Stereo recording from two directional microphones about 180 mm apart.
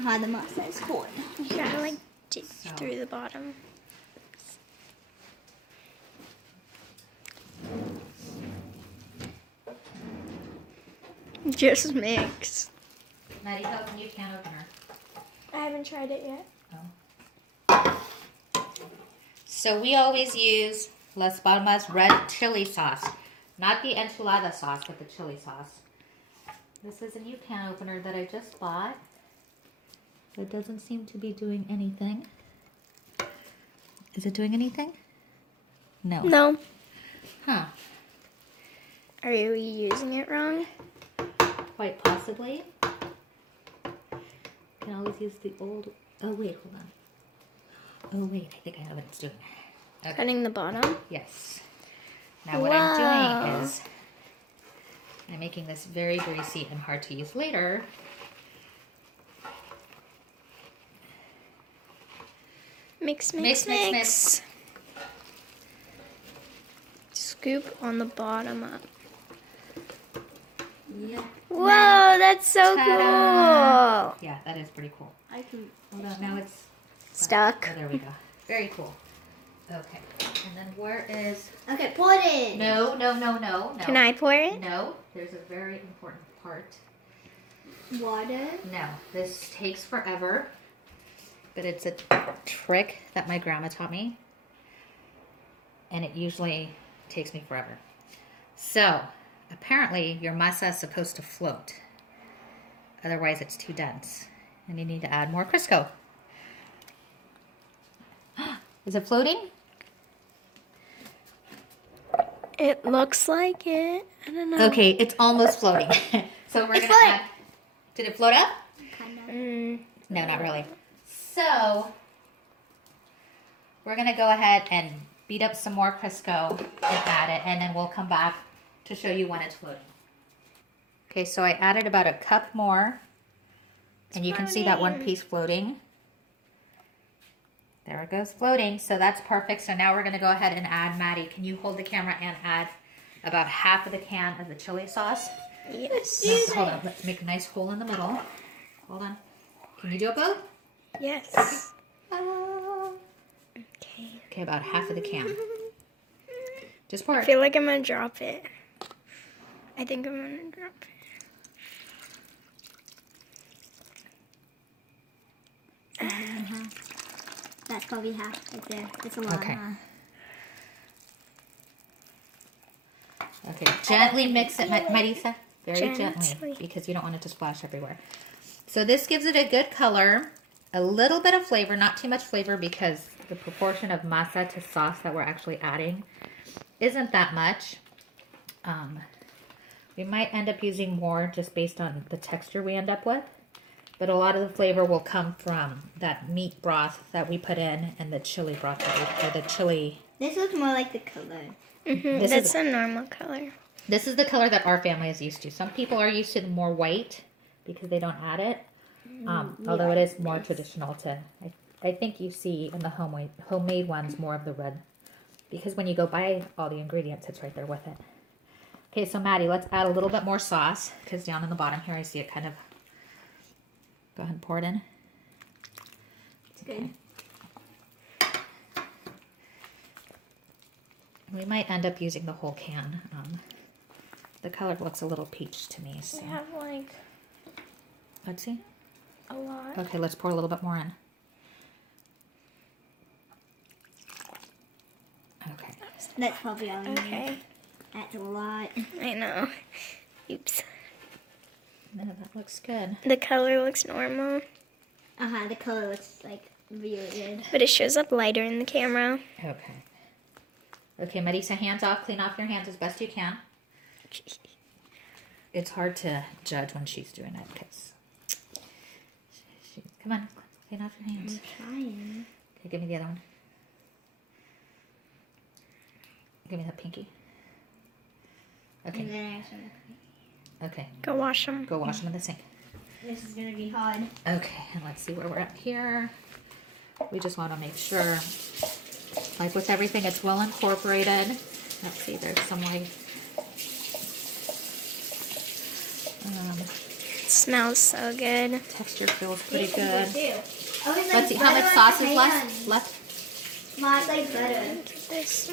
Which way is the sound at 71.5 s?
10° left (ahead or behind).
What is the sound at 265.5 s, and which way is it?
Speech, 50° right (ahead or behind).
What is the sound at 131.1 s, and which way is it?
A woman's voice, 25° left (ahead or behind).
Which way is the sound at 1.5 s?
5° left (ahead or behind).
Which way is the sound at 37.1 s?
50° left (ahead or behind).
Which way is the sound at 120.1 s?
40° left (ahead or behind).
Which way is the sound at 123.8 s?
50° left (ahead or behind).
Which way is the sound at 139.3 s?
55° left (ahead or behind).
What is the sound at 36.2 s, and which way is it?
Speech, 25° left (ahead or behind).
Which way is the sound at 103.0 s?
60° left (ahead or behind).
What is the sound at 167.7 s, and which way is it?
Speech, 15° right (ahead or behind).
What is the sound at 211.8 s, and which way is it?
Speech, 30° right (ahead or behind).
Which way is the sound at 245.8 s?
15° left (ahead or behind).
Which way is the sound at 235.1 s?
35° right (ahead or behind).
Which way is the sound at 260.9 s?
40° right (ahead or behind).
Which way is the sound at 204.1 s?
40° right (ahead or behind).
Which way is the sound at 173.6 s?
40° right (ahead or behind).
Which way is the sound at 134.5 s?
30° left (ahead or behind).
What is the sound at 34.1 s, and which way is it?
Speech, 55° left (ahead or behind).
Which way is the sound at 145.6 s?
15° left (ahead or behind).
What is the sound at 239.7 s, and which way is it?
Speech, 30° right (ahead or behind).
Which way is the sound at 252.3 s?
45° right (ahead or behind).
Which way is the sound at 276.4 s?
40° right (ahead or behind).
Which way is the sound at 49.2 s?
30° left (ahead or behind).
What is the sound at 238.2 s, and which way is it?
Speech, 35° right (ahead or behind).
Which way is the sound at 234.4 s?
40° right (ahead or behind).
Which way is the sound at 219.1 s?
30° right (ahead or behind).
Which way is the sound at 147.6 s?
40° right (ahead or behind).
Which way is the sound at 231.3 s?
40° right (ahead or behind).